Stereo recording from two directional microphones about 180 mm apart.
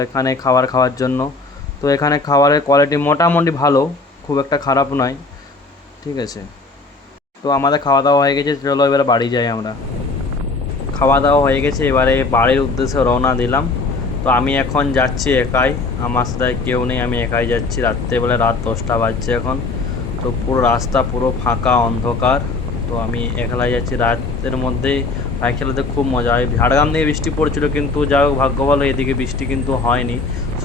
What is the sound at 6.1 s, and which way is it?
Speech, 20° left (ahead or behind).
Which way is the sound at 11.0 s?
10° left (ahead or behind).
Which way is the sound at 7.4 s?
20° left (ahead or behind).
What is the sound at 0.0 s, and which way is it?
Speech, 20° left (ahead or behind).